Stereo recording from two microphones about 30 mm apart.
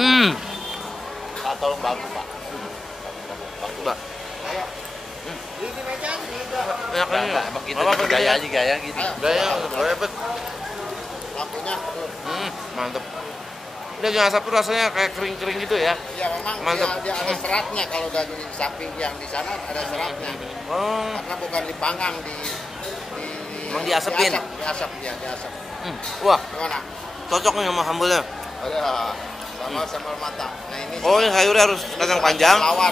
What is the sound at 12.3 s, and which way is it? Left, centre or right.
Speech, centre.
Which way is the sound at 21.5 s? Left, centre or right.
Left.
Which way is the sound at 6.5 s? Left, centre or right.
Centre.